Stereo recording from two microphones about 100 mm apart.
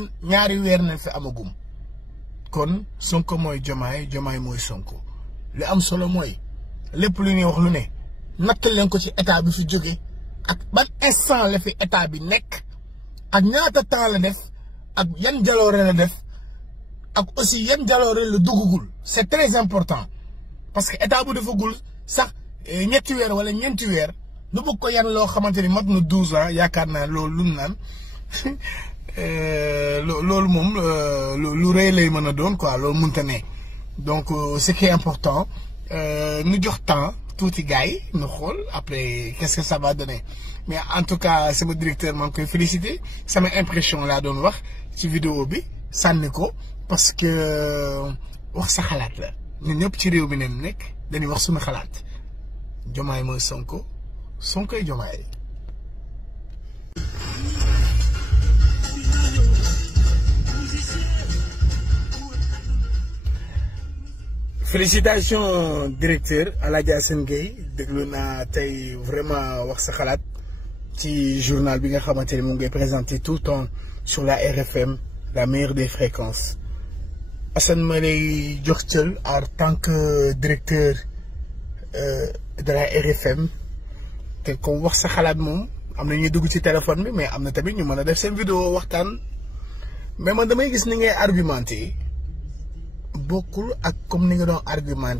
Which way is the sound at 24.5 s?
50° right (ahead or behind).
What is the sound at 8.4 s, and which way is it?
A man's voice, 50° right (ahead or behind).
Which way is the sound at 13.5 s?
50° right (ahead or behind).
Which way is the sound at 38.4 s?
10° right (ahead or behind).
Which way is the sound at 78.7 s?
35° right (ahead or behind).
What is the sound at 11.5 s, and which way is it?
A man's voice, 50° right (ahead or behind).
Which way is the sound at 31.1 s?
20° right (ahead or behind).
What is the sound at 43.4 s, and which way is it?
A man's voice, 15° right (ahead or behind).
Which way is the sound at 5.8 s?
55° right (ahead or behind).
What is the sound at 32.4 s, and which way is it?
Speech, 30° right (ahead or behind).